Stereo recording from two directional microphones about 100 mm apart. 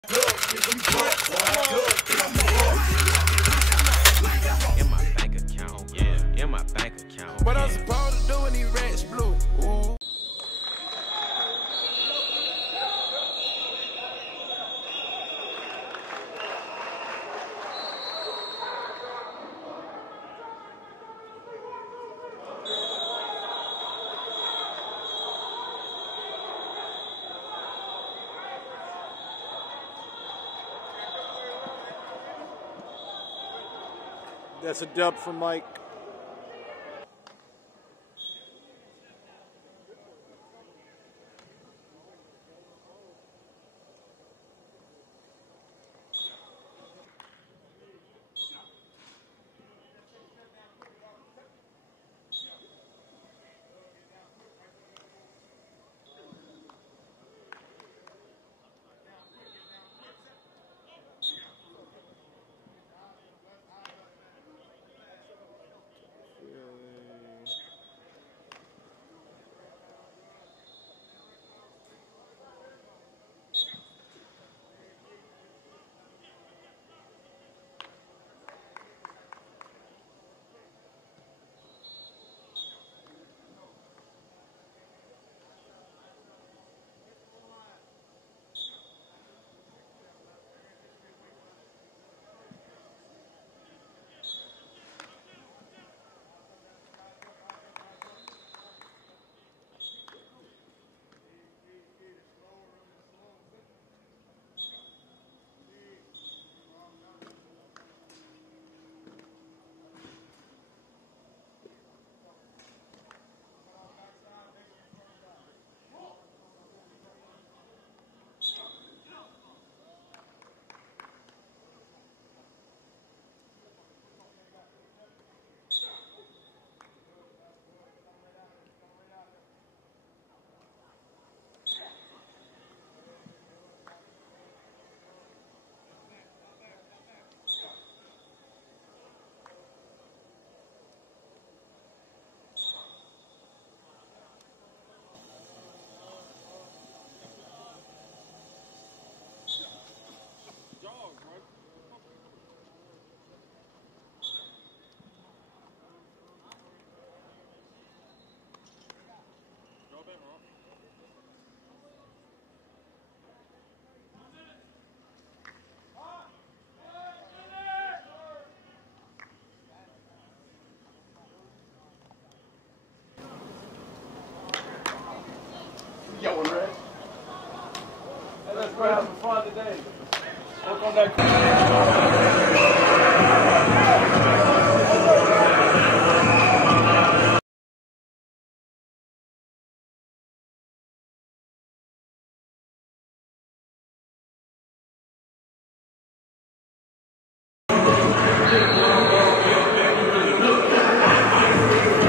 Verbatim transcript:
In my bank account, yeah. In my bank account. What yeah. I'm supposed to do when these rats blue? Ooh. That's a dub for Mike. Yo, one red. Hey, let's go have some fun today. Work on that.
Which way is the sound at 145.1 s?
20° right (ahead or behind).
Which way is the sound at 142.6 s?
25° left (ahead or behind).